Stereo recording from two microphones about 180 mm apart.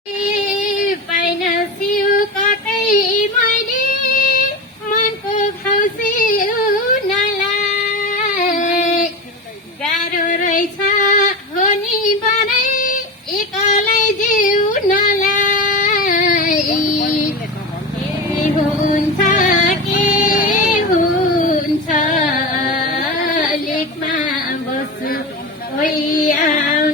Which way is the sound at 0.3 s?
45° left (ahead or behind).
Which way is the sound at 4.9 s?
45° left (ahead or behind).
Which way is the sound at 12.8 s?
45° left (ahead or behind).